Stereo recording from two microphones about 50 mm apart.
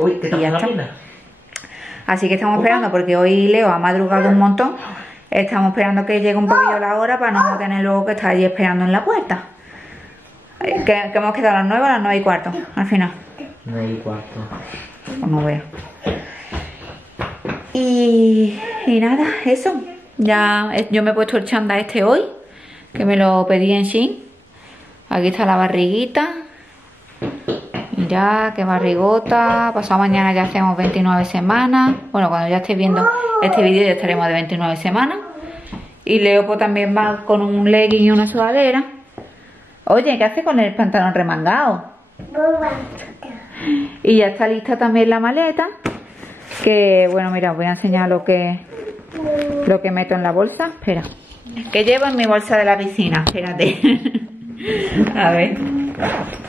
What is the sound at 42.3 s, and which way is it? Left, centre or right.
A child's voice, right.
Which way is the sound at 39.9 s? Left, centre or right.
Left.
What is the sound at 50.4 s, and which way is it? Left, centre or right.
A woman's voice, left.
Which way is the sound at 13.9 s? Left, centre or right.
Right.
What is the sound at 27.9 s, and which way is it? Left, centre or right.
A woman's voice, centre.